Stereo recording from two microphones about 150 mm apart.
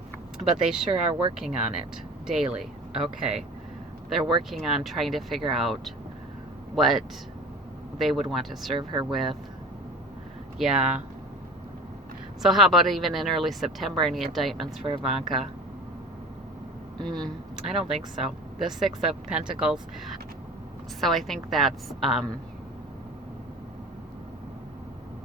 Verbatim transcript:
but they sure are working on it daily. Okay, they're working on trying to figure out what they would want to serve her with. Yeah. So how about even in early September, any indictments for Ivanka? Mm, I don't think so. The Six of Pentacles. So I think that's... Um,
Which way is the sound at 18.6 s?
Centre (ahead or behind).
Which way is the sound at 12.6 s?
Centre (ahead or behind).